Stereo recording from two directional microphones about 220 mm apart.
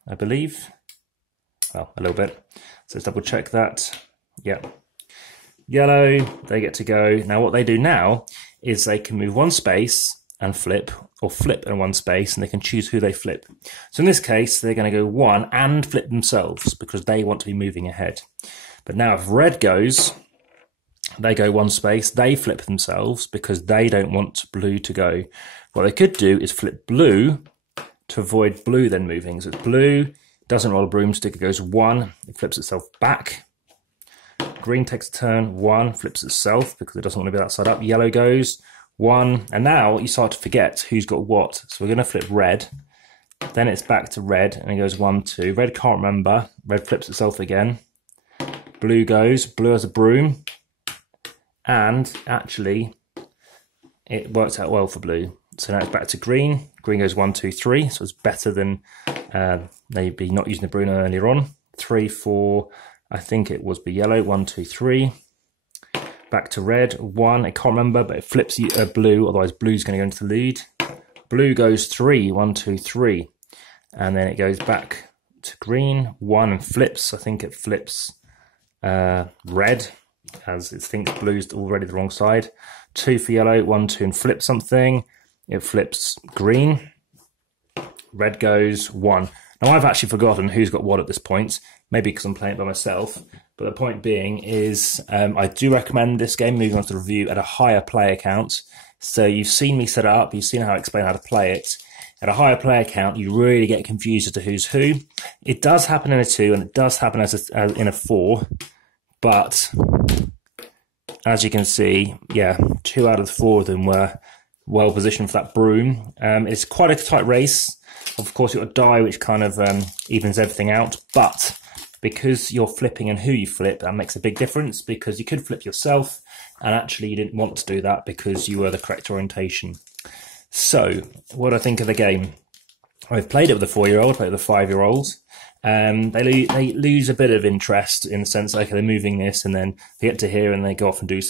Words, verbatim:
I believe. Well, a little bit. So let's double check that. Yeah. Yellow, they get to go. Now what they do now is they can move one space and flip, or flip in one space, and they can choose who they flip. So in this case, they're going to go one and flip themselves because they want to be moving ahead. But now if red goes, they go one space, they flip themselves because they don't want blue to go. What they could do is flip blue to avoid blue then moving. So it's blue, doesn't roll a broomstick, it goes one, it flips itself back. Green takes a turn, one, flips itself because it doesn't want to be that side up. Yellow goes, one, and now you start to forget who's got what. So we're going to flip red, then it's back to red, and it goes one, two. Red can't remember, red flips itself again. Blue goes, blue has a broom, and actually it works out well for blue. So now it's back to green. Green goes one, two, three, so it's better than uh, maybe not using the broom earlier on. Three, four, I think it was the yellow, one, two, three. Back to red, one, I can't remember, but it flips uh, blue, otherwise blue's going to go into the lead. Blue goes three, one, two, three. And then it goes back to green, one, and flips. I think it flips uh, red, as it thinks blue's already the wrong side. Two for yellow, one, two, and flip something. It flips green. Red goes one. Now I've actually forgotten who's got what at this point, maybe because I'm playing it by myself. But the point being is um, I do recommend this game, moving on to the review, at a higher player count. So you've seen me set it up, you've seen how I explain how to play it. At a higher player count, you really get confused as to who's who. It does happen in a two, and it does happen as, a, as in a four. But as you can see, yeah, two out of the four of them were well positioned for that broom. Um, it's quite a tight race. Of course, you've got a die which kind of um, evens everything out, but because you're flipping and who you flip, that makes a big difference, because you could flip yourself and actually you didn't want to do that because you were the correct orientation. So what do I think of the game? I've played it with a four-year-old, played it with a five-year-old. Um, they, lo they lose a bit of interest in the sense, okay, they're moving this and then they get to here and they go off and do something.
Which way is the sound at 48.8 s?
50° right (ahead or behind).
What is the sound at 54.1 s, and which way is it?
Speech, 40° right (ahead or behind).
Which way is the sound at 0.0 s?
50° right (ahead or behind).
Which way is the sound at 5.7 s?
50° right (ahead or behind).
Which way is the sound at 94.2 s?
45° right (ahead or behind).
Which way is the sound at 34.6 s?
50° right (ahead or behind).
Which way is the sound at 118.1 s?
50° right (ahead or behind).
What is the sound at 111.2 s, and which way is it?
Speech, 45° right (ahead or behind).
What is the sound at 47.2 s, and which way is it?
Speech, 50° right (ahead or behind).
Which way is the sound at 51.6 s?
50° right (ahead or behind).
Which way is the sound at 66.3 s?
50° right (ahead or behind).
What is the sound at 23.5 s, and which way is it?
Speech, 45° right (ahead or behind).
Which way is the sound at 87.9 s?
50° right (ahead or behind).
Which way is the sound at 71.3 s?
50° right (ahead or behind).